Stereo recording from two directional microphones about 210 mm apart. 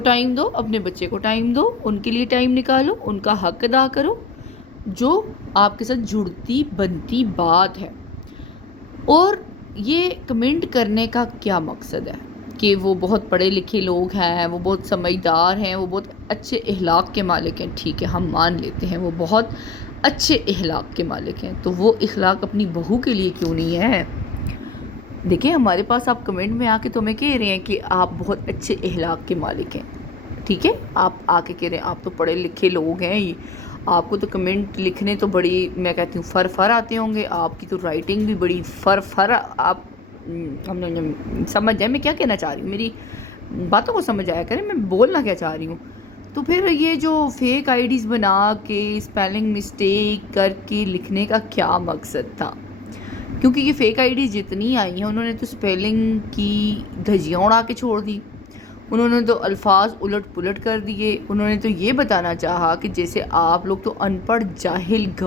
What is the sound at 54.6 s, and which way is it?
A woman's voice, 15° left (ahead or behind).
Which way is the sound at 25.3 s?
20° left (ahead or behind).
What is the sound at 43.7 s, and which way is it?
A woman's voice, 15° left (ahead or behind).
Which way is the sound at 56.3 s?
15° right (ahead or behind).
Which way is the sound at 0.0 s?
25° left (ahead or behind).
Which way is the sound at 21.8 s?
15° left (ahead or behind).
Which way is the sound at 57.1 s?
15° left (ahead or behind).